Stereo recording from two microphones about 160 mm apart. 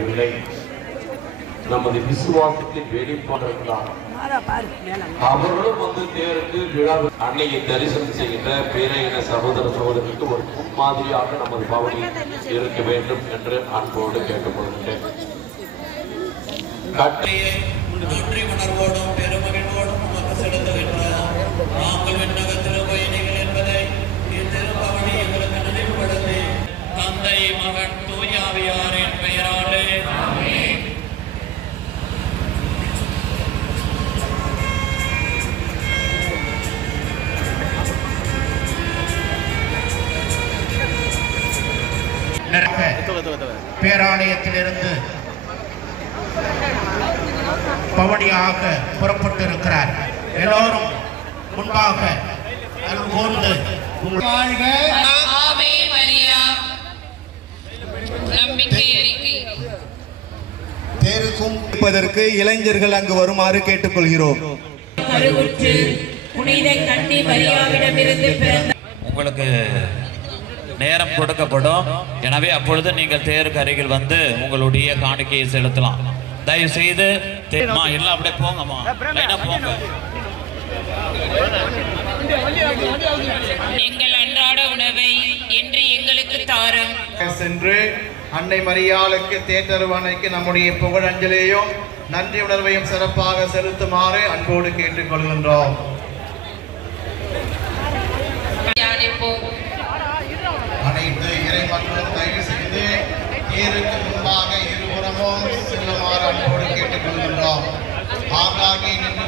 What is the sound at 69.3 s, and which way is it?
A man's voice, 15° right (ahead or behind).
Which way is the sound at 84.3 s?
5° right (ahead or behind).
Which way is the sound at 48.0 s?
10° right (ahead or behind).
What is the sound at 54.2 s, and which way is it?
A man's voice, 10° right (ahead or behind).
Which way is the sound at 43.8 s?
15° right (ahead or behind).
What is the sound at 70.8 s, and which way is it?
A man's voice, 15° right (ahead or behind).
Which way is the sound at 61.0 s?
50° left (ahead or behind).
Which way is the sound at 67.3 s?
80° left.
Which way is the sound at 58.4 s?
70° left (ahead or behind).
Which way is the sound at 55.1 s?
45° left (ahead or behind).